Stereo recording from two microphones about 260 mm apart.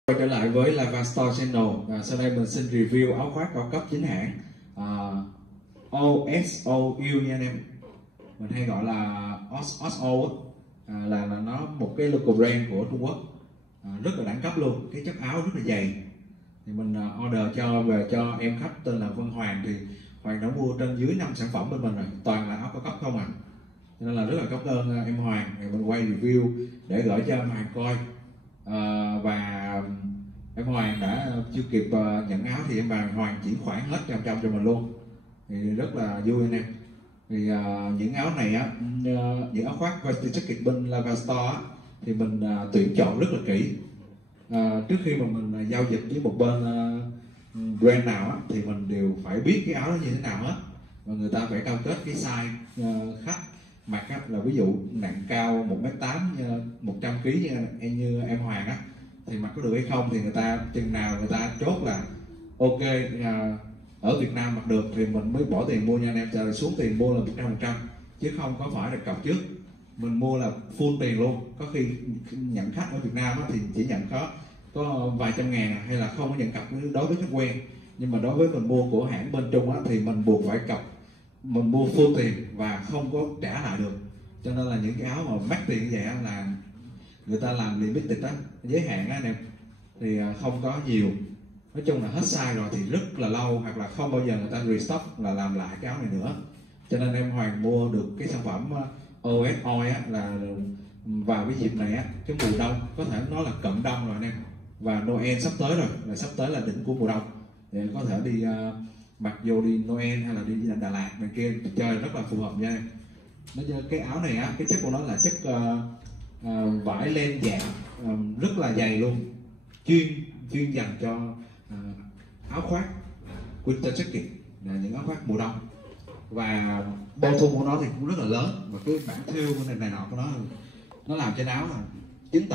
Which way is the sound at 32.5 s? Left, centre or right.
Right.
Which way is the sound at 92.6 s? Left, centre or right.
Right.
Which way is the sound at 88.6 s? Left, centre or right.
Right.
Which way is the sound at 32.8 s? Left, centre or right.
Right.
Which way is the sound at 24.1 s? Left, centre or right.
Right.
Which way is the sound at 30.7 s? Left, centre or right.
Right.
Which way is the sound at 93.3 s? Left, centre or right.
Right.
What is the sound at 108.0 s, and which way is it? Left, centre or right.
A man's voice, right.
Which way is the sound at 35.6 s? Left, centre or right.
Right.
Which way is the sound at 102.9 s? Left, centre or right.
Right.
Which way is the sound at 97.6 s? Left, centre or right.
Right.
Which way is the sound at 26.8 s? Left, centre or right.
Right.